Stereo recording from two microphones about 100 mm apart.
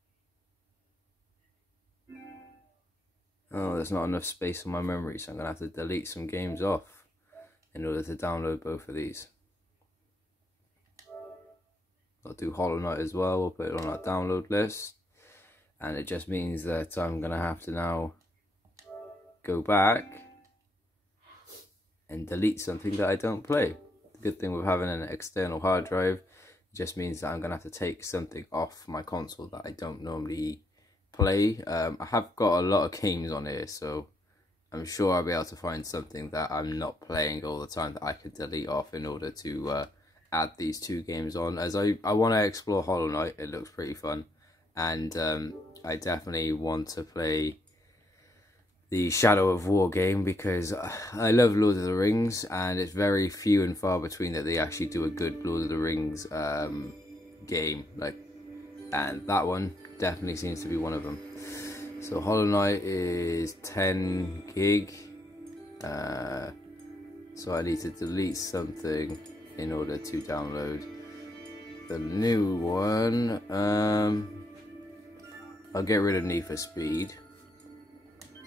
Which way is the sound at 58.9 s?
30° left (ahead or behind).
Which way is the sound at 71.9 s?
40° left (ahead or behind).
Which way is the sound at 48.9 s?
30° left (ahead or behind).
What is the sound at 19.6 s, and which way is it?
Speech, 25° left (ahead or behind).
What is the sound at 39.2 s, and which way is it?
Speech, 40° left (ahead or behind).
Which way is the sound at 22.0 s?
25° left (ahead or behind).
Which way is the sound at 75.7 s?
35° left (ahead or behind).